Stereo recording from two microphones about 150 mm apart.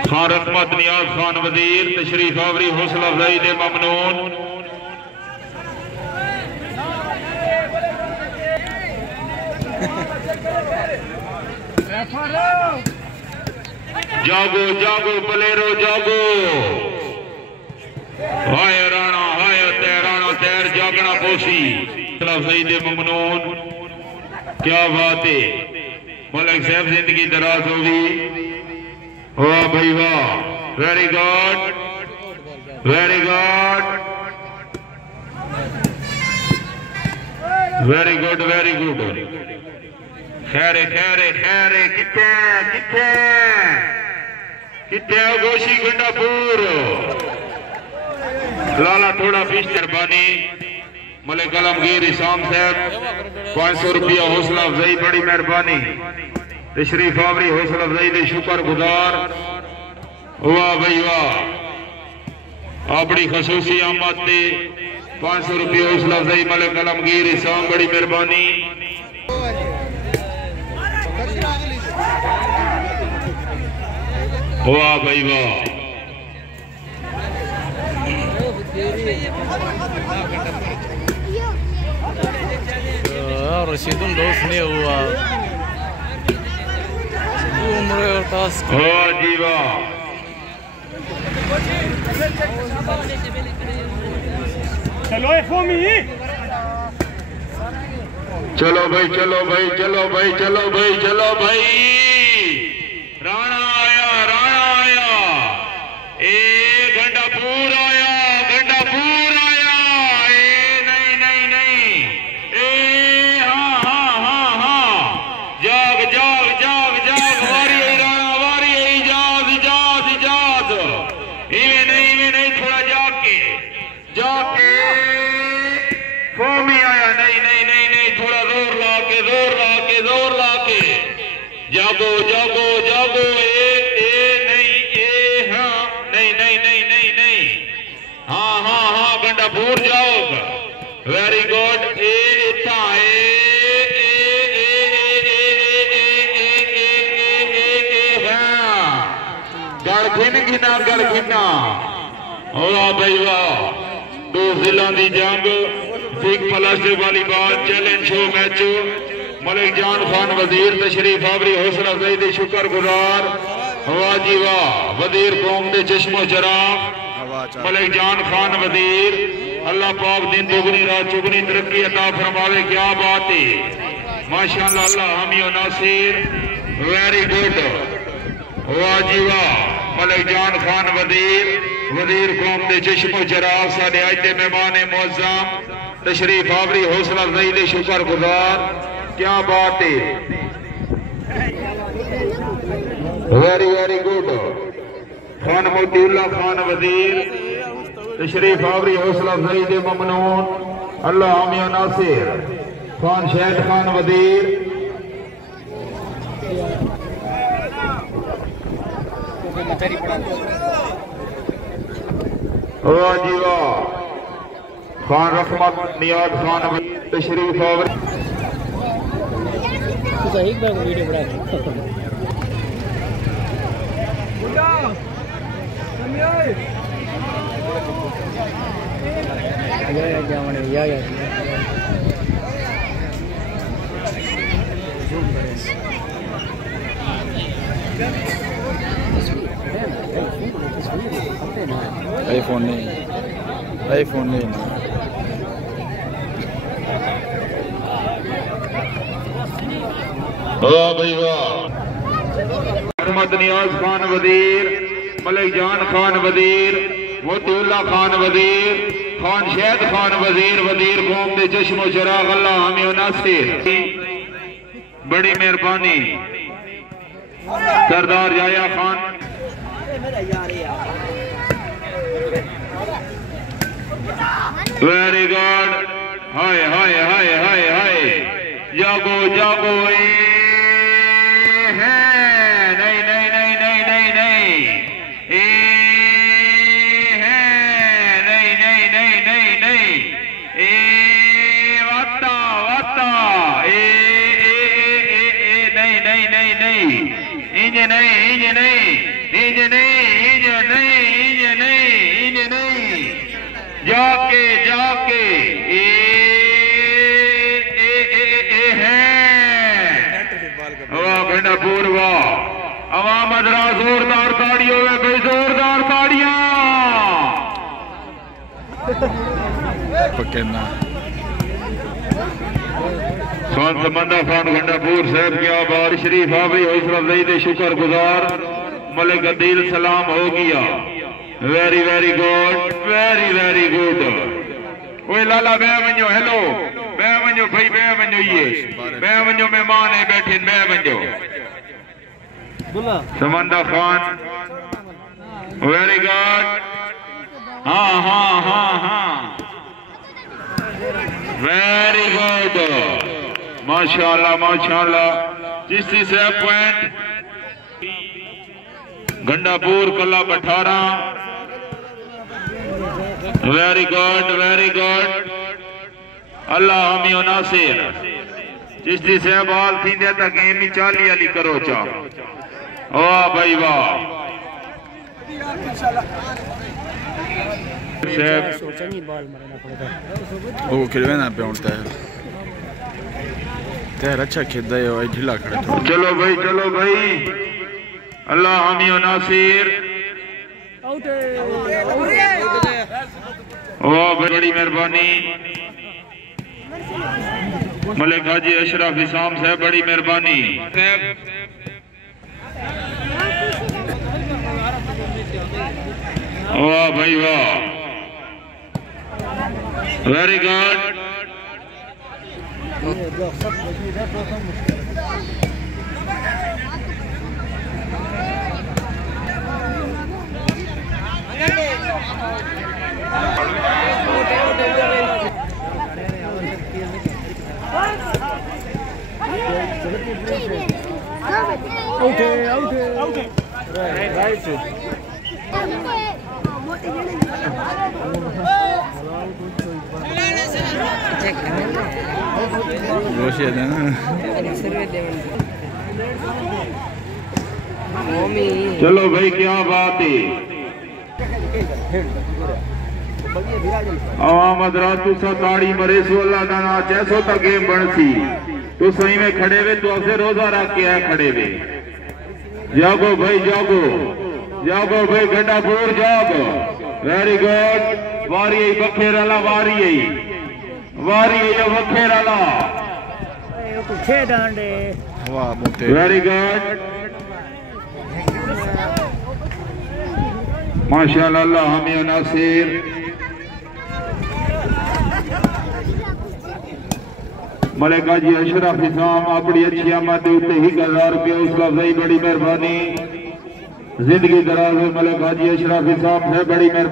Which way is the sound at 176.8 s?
90° left.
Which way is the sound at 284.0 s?
40° left (ahead or behind).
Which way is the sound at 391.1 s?
50° right (ahead or behind).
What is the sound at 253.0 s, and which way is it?
A man's voice, 45° left (ahead or behind).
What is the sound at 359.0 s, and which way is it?
A man's voice, 40° left (ahead or behind).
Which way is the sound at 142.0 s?
50° left (ahead or behind).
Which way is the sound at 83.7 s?
50° left (ahead or behind).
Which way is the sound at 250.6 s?
50° left (ahead or behind).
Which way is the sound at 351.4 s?
40° left (ahead or behind).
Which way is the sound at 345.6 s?
35° left (ahead or behind).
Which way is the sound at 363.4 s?
40° left (ahead or behind).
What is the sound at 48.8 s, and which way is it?
A man's voice, 35° left (ahead or behind).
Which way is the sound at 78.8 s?
90° left.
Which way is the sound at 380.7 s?
10° left (ahead or behind).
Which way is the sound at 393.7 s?
35° left (ahead or behind).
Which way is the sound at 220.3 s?
40° right (ahead or behind).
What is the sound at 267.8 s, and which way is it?
A man's voice, 45° left (ahead or behind).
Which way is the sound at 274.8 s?
40° left (ahead or behind).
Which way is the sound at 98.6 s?
30° left (ahead or behind).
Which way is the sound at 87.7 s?
45° left (ahead or behind).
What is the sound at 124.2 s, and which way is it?
Music, 35° left (ahead or behind).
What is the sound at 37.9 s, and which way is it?
A man's voice, 35° left (ahead or behind).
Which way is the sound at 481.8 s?
85° left.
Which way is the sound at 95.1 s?
90° left.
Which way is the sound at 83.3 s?
50° left (ahead or behind).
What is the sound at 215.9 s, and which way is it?
A man's voice, 25° left (ahead or behind).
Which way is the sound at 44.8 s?
30° left (ahead or behind).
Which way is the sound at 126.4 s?
20° left (ahead or behind).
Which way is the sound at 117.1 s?
15° left (ahead or behind).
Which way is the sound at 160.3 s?
45° left (ahead or behind).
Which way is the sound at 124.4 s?
25° left (ahead or behind).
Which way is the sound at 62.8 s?
40° left (ahead or behind).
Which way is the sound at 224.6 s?
60° right (ahead or behind).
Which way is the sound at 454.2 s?
40° left (ahead or behind).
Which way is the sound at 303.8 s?
45° left (ahead or behind).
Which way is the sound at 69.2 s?
90° left.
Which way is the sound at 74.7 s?
50° left (ahead or behind).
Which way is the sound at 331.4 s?
45° left (ahead or behind).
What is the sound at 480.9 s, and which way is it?
A man's voice, 40° left (ahead or behind).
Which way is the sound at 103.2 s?
45° left (ahead or behind).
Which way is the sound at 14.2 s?
35° left (ahead or behind).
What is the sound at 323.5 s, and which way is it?
A man's voice, 50° left (ahead or behind).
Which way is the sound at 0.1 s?
40° left (ahead or behind).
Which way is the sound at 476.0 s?
40° left (ahead or behind).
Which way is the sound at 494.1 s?
45° left (ahead or behind).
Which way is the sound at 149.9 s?
45° left (ahead or behind).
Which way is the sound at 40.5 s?
45° left (ahead or behind).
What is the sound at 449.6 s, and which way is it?
Speech, 45° left (ahead or behind).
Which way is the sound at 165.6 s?
50° left (ahead or behind).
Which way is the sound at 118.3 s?
45° left (ahead or behind).